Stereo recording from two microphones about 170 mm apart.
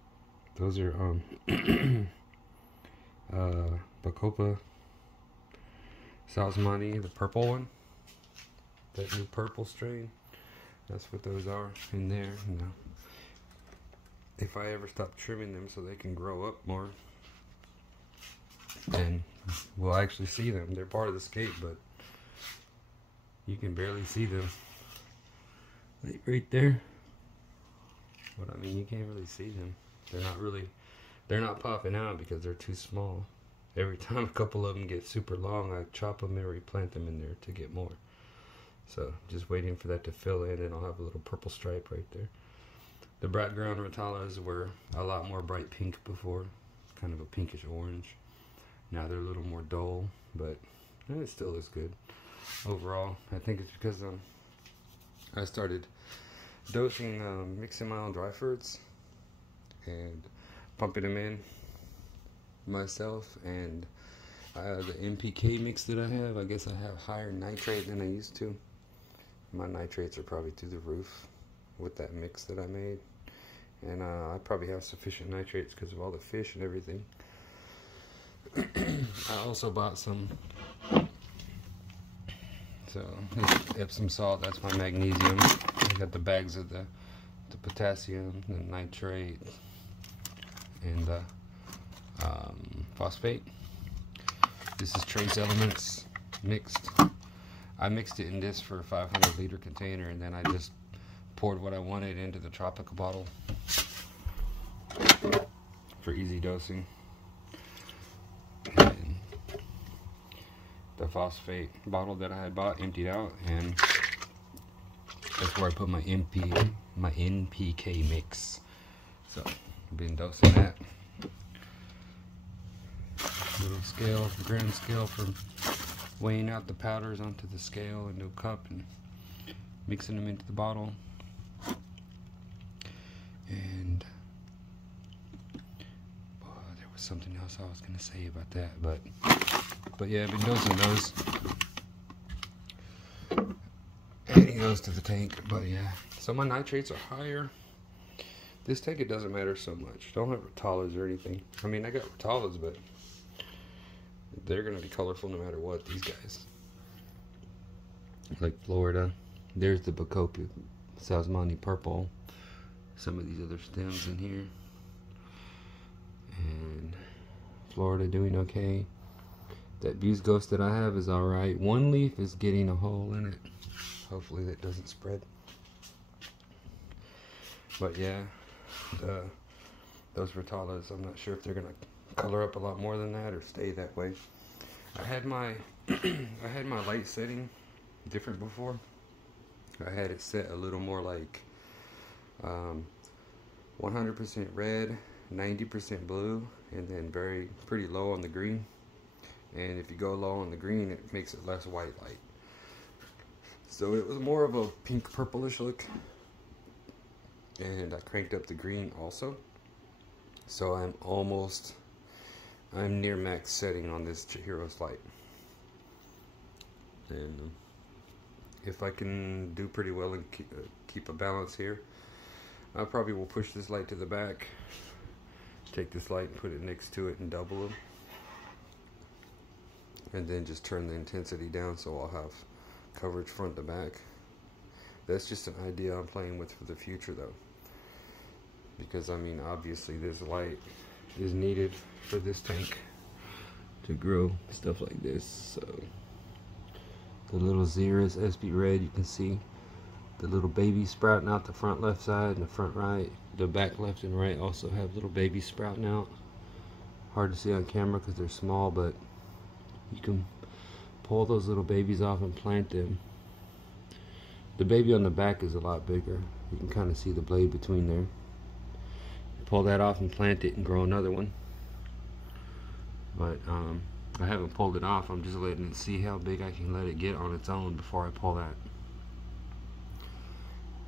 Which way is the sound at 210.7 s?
20° left (ahead or behind).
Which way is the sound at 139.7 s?
Centre (ahead or behind).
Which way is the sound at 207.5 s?
25° left (ahead or behind).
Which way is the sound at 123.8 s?
5° left (ahead or behind).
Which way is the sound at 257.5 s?
5° left (ahead or behind).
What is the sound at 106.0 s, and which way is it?
Speech, 10° left (ahead or behind).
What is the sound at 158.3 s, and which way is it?
Speech, centre (ahead or behind).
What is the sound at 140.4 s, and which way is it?
Speech, centre (ahead or behind).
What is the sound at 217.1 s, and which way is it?
Speech, 35° left (ahead or behind).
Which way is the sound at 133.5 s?
5° right (ahead or behind).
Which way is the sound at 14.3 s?
10° left (ahead or behind).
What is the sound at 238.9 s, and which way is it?
Speech, 25° left (ahead or behind).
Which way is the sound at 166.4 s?
5° left (ahead or behind).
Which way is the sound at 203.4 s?
20° left (ahead or behind).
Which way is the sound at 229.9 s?
20° left (ahead or behind).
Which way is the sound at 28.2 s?
5° left (ahead or behind).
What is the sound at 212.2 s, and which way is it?
Speech, 20° left (ahead or behind).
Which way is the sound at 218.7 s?
15° left (ahead or behind).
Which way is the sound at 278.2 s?
10° left (ahead or behind).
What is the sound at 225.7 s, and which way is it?
Speech, 10° left (ahead or behind).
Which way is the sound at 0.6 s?
Centre (ahead or behind).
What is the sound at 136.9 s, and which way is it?
Speech, 5° left (ahead or behind).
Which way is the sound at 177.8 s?
5° left (ahead or behind).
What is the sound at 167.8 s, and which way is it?
Speech, 5° left (ahead or behind).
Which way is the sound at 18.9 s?
5° left (ahead or behind).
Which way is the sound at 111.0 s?
10° left (ahead or behind).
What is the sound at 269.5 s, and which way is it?
Speech, 5° left (ahead or behind).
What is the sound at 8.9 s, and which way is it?
Speech, 5° right (ahead or behind).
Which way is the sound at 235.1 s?
20° left (ahead or behind).